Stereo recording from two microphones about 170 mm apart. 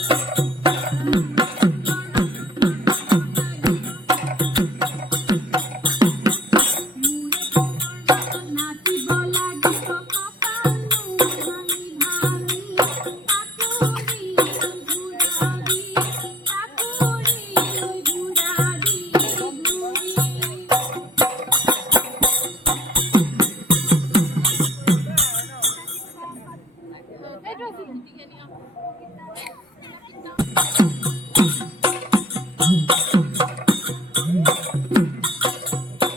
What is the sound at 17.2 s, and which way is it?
Music, 25° right (ahead or behind).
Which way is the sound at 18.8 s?
30° right (ahead or behind).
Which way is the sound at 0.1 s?
30° right (ahead or behind).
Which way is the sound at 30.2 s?
25° right (ahead or behind).